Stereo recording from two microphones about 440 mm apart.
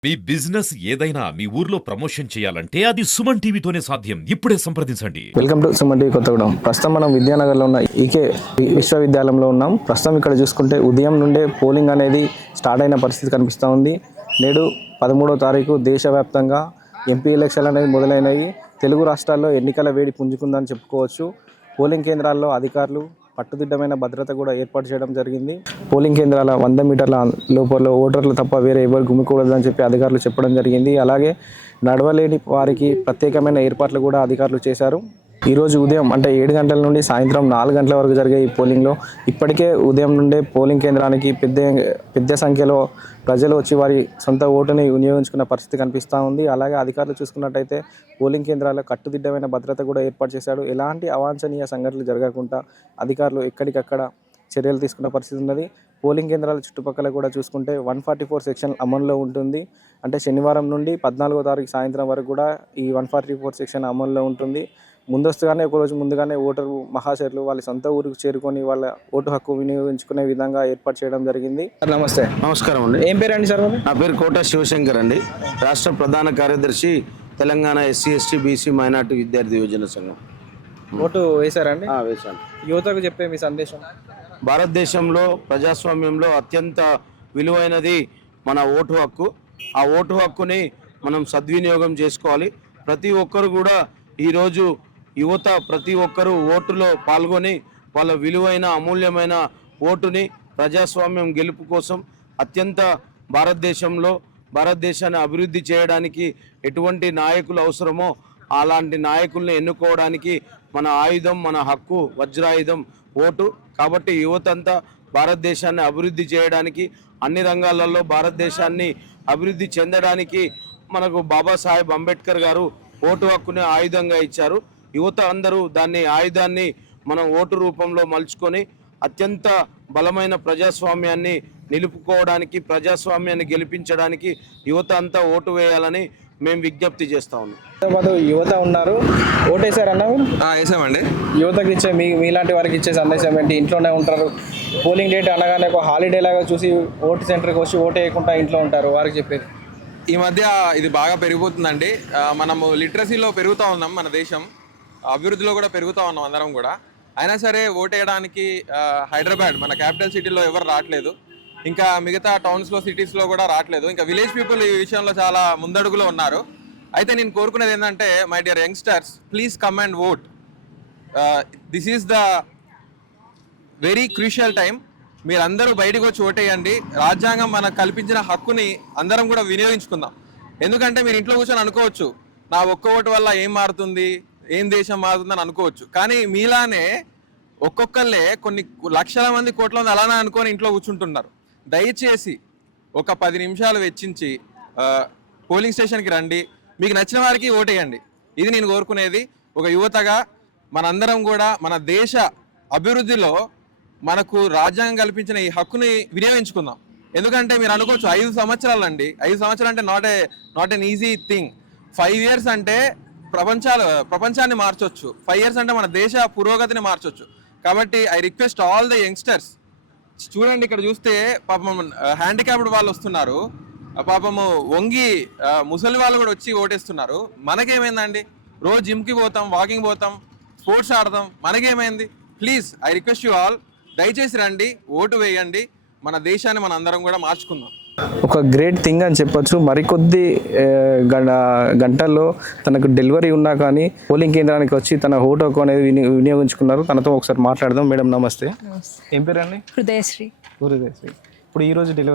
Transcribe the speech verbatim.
మీ business ఏదైనా మీ ఊర్లో promotion చేయాలంటే అది సుమన్ టీవీతోనే సాధ్యం. ఇప్పుడే సంప్రదించండి. Welcome to Suman TV Kothagudem. ప్రస్తుతం మనం విద్యానగర్లో ఉన్న ఈకే విశ్వవిద్యాలయంలో ఉన్నాం. ప్రస్తుతం ఇక్కడ చూసుకుంటే ఉదయం నుండే పోలింగ్ అనేది స్టార్ట్ అయిన పరిస్థితి కనిపిస్తూ ఉంది. నేడు పదమూడవ తారీఖు దేశవ్యాప్తంగా ఎంపీ ఎలక్షన్లు అనేది మొదలైనవి. తెలుగు రాష్ట్రాల్లో ఎన్నికల వేడి పుంజుకుందని చెప్పుకోవచ్చు. పోలింగ్ కేంద్రాల్లో అధికారులు పట్టుదిట్టమైన భద్రత కూడా ఏర్పాటు చేయడం జరిగింది. పోలింగ్ కేంద్రాల వంద మీటర్ల లోపల ఓటర్లు తప్ప వేరే ఎవరు గుమికూడదని చెప్పి అధికారులు చెప్పడం జరిగింది. అలాగే నడవలేని వారికి ప్రత్యేకమైన ఏర్పాట్లు కూడా అధికారులు చేశారు. ఈరోజు ఉదయం అంటే ఏడు గంటల నుండి సాయంత్రం నాలుగు గంటల వరకు జరిగే ఈ పోలింగ్లో ఇప్పటికే ఉదయం నుండే పోలింగ్ కేంద్రానికి పెద్ద పెద్ద సంఖ్యలో ప్రజలు వచ్చి వారి సొంత ఓటుని వినియోగించుకున్న పరిస్థితి కనిపిస్తూ ఉంది. అలాగే అధికారులు చూసుకున్నట్టయితే పోలింగ్ కేంద్రాల్లో కట్టుదిట్టమైన భద్రత కూడా ఏర్పాటు చేశాడు. ఎలాంటి అవాంఛనీయ సంఘటనలు జరగకుండా అధికారులు ఎక్కడికక్కడ చర్యలు తీసుకున్న పరిస్థితి ఉన్నది. పోలింగ్ కేంద్రాల చుట్టుపక్కల కూడా చూసుకుంటే వన్ ఫార్టీ ఫోర్ సెక్షన్ అమల్లో ఉంటుంది. అంటే శనివారం నుండి పద్నాలుగో తారీఖు సాయంత్రం వరకు కూడా ఈ వన్ ఫార్టీ ఫోర్ సెక్షన్ అమల్లో ఉంటుంది. ముందస్తుగానే ఒకరోజు ముందుగానే ఓటరు మహాశయులు వాళ్ళ సొంత ఊరికి చేరుకొని వాళ్ళ ఓటు హక్కు వినియోగించుకునే విధంగా ఏర్పాటు చేయడం జరిగింది. నమస్తే. నమస్కారం అండి. ఏం పేరు అండి సార్? నా పేరు కోట శివశంకర్ అండి. రాష్ట్ర ప్రధాన కార్యదర్శి Telangana SC ST BC minority విద్యార్థి యోజన సంఘం. ఓటు వేశారండి? వేశాను. యువతకు చెప్పే మీ సందేశం? భారతదేశంలో ప్రజాస్వామ్యంలో అత్యంత విలువైనది మన ఓటు హక్కు. ఆ ఓటు హక్కుని మనం సద్వినియోగం చేసుకోవాలి. ప్రతి ఒక్కరు కూడా ఈరోజు యువత ప్రతి ఒక్కరూ ఓటులో పాల్గొని వాళ్ళ విలువైన అమూల్యమైన ఓటుని ప్రజాస్వామ్యం గెలుపు కోసం అత్యంత భారతదేశంలో భారతదేశాన్ని అభివృద్ధి చేయడానికి ఎటువంటి నాయకులు అవసరమో అలాంటి నాయకుల్ని ఎన్నుకోవడానికి మన ఆయుధం, మన హక్కు, వజ్రాయుధం ఓటు. కాబట్టి యువత అంతా భారతదేశాన్ని అభివృద్ధి చేయడానికి అన్ని రంగాలలో భారతదేశాన్ని అభివృద్ధి చెందడానికి మనకు బాబాసాహెబ్ అంబేద్కర్ గారు ఓటు హక్కుని ఆయుధంగా ఇచ్చారు. యువత అందరూ దాన్ని ఆయుధాన్ని మనం ఓటు రూపంలో మలుచుకొని అత్యంత బలమైన ప్రజాస్వామ్యాన్ని నిలుపుకోవడానికి ప్రజాస్వామ్యాన్ని గెలిపించడానికి యువత అంతా ఓటు వేయాలని మేము విజ్ఞప్తి చేస్తా ఉన్నాం. యువత ఉన్నారు, ఓటు వేసారన్నా? వేసామండి. యువతకి ఇచ్చే మీ మీలాంటి వారికి ఇచ్చే సందేశం ఏంటి? ఇంట్లోనే ఉంటారు, పోలింగ్ డేట్ అనగానే ఒక హాలిడే లాగా చూసి ఓటు సెంటర్కి వచ్చి ఓటు వేయకుండా ఇంట్లో ఉంటారు, వారికి చెప్పేది? ఈ మధ్య ఇది బాగా పెరిగిపోతుందండి. మనము లిటరసీలో పెరుగుతూ ఉన్నాం, మన దేశం అభివృద్ధిలో కూడా పెరుగుతూ ఉన్నాం అందరం కూడా. అయినా సరే ఓటు వేయడానికి హైదరాబాద్ మన క్యాపిటల్ సిటీలో ఎవరు రావట్లేదు, ఇంకా మిగతా టౌన్స్లో సిటీస్లో కూడా రావట్లేదు. ఇంకా విలేజ్ పీపుల్ ఈ విషయంలో చాలా ముందడుగులో ఉన్నారు. అయితే నేను కోరుకునేది ఏంటంటే, my dear youngsters, please come and vote. This is the very crucial time. మీరందరూ బయటకు వచ్చి ఓటేయండి. రాజ్యాంగం మనకు కల్పించిన హక్కుని అందరం కూడా వినియోగించుకుందాం. ఎందుకంటే మీరు ఇంట్లో కూర్చొని అనుకోవచ్చు, నా ఒక్క ఓటు వల్ల ఏం మారుతుంది, ఏం దేశం మారుతుందని అనుకోవచ్చు. కానీ మీలానే ఒక్కొక్కళ్ళే కొన్ని లక్షల మంది కోట్ల మంది అలానే అనుకొని ఇంట్లో కూర్చుంటున్నారు. దయచేసి ఒక పది నిమిషాలు వెచ్చించి పోలింగ్ స్టేషన్కి రండి, మీకు నచ్చిన వారికి ఓటేయండి. ఇది నేను కోరుకునేది. ఒక యువతగా మనందరం కూడా మన దేశ అభివృద్ధిలో మనకు రాజ్యాంగం కల్పించిన ఈ హక్కుని వినియోగించుకుందాం. ఎందుకంటే మీరు అనుకోవచ్చు ఐదు సంవత్సరాలు అండి, ఐదు సంవత్సరాలు అంటే not a not an easy thing. Five years అంటే ప్రపంచాలు ప్రపంచాన్ని మార్చొచ్చు, ఫైవ్ ఇయర్స్ అంటే మన దేశ పురోగతిని మార్చొచ్చు. కాబట్టి I request all the youngsters, చూడండి ఇక్కడ చూస్తే పాపం హ్యాండిక్యాప్డ్ వాళ్ళు వస్తున్నారు, పాపము వంగి ముసలి వాళ్ళు కూడా వచ్చి ఓటేస్తున్నారు. మనకేమైందండి? రోజు జిమ్కి పోతాం, వాకింగ్ పోతాం, స్పోర్ట్స్ ఆడతాం, మనకేమైంది? Please I request you all, దయచేసి రండి, ఓటు వేయండి, మన దేశాన్ని మన అందరం కూడా మార్చుకుందాం. ఒక గ్రేట్ థింగ్ అని చెప్పొచ్చు. మరికొద్ది గంటల్లో తనకు డెలివరీ ఉన్నా కానీ పోలింగ్ కేంద్రానికి వచ్చి తన ఓటు హక్కు అనేది వినియోగించుకున్నారు. తనతో ఒకసారి మాట్లాడదాం. మేడం నమస్తే. ఏం పేరు అండి? హృదయశ్రీ. హృదయశ్రీ. ఇప్పుడు ఈరోజు డెలివరీ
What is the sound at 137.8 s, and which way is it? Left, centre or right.
Speech, right.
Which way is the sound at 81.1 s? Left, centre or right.
Centre.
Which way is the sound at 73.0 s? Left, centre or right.
Centre.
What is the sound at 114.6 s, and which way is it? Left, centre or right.
A man's voice, right.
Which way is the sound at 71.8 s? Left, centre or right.
Right.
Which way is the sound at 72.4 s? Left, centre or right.
Right.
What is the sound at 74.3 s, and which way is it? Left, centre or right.
A man's voice, right.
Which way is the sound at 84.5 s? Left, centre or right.
Right.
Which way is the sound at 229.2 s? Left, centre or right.
Right.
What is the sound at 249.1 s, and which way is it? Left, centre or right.
Speech, right.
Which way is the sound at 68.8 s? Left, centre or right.
Centre.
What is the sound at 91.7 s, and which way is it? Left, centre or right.
A man's voice, right.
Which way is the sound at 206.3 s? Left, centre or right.
Right.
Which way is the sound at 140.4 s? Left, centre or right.
Right.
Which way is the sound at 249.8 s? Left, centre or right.
Left.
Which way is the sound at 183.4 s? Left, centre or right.
Right.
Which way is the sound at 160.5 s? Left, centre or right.
Right.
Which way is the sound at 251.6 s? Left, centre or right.
Right.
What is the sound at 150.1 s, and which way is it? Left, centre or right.
Speech, right.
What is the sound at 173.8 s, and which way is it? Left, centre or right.
A man's voice, right.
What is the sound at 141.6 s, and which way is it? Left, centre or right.
Speech, right.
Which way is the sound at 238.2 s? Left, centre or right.
Centre.